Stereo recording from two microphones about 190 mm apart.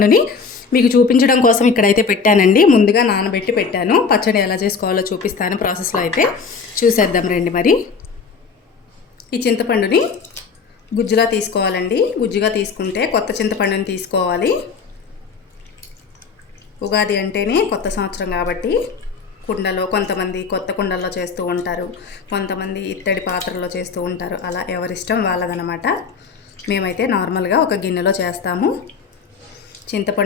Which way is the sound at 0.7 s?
50° left (ahead or behind).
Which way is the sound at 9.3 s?
60° left (ahead or behind).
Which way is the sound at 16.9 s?
65° left (ahead or behind).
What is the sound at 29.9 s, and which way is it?
Speech, 60° left (ahead or behind).